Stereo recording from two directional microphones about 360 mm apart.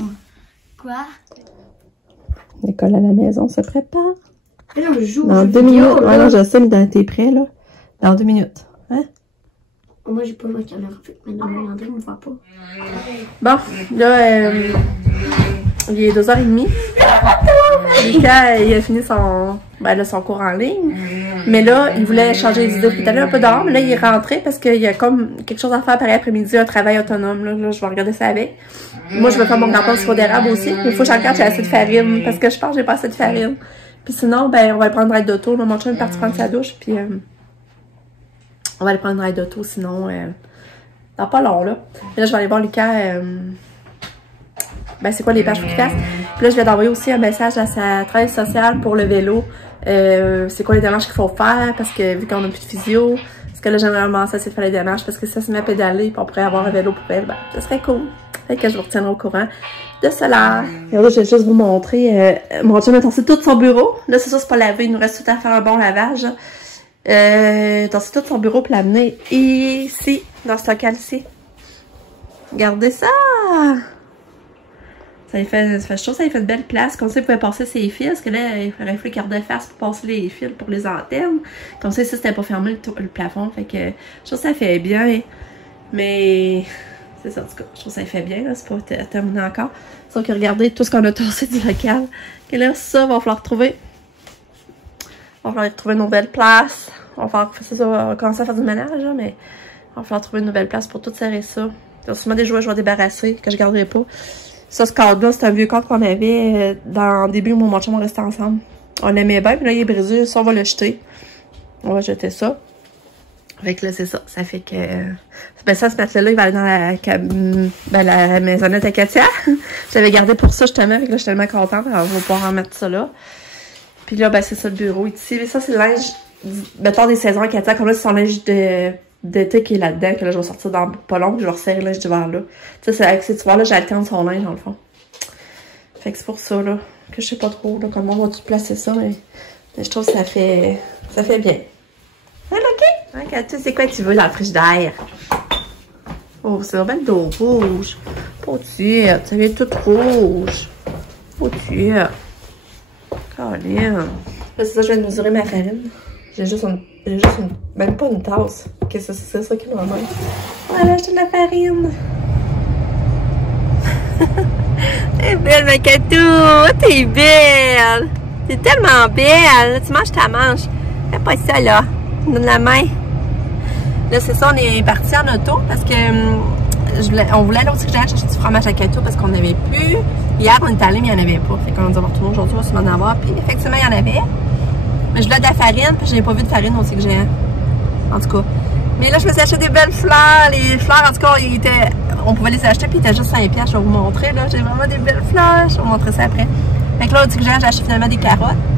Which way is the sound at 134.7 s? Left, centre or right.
Right.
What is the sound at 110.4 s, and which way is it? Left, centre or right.
Speech, centre.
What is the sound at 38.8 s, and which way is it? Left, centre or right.
A woman's voice, centre.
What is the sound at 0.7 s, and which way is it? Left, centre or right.
A woman's voice, centre.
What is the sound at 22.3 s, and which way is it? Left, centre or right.
A woman's voice, centre.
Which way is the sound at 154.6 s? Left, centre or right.
Centre.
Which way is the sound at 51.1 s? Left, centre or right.
Centre.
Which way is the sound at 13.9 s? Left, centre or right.
Centre.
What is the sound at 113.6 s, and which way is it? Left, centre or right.
Speech, centre.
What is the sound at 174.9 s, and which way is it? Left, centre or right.
Speech, centre.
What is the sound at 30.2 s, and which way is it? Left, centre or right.
A woman's voice, centre.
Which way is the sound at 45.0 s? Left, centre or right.
Centre.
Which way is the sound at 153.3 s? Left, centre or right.
Centre.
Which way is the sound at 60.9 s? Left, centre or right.
Centre.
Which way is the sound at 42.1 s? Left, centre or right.
Centre.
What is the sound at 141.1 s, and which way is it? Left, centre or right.
Speech, centre.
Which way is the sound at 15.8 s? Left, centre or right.
Centre.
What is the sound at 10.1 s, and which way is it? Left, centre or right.
A woman's voice, centre.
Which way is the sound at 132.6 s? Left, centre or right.
Centre.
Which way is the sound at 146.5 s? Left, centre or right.
Centre.